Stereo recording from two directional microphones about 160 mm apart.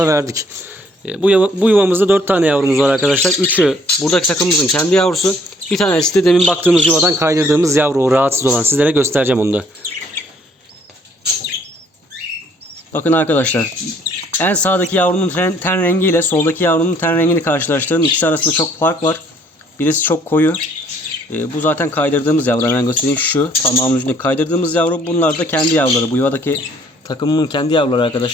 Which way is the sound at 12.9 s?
10° left (ahead or behind).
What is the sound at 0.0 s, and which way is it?
Speech, 20° right (ahead or behind).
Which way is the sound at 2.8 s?
Centre (ahead or behind).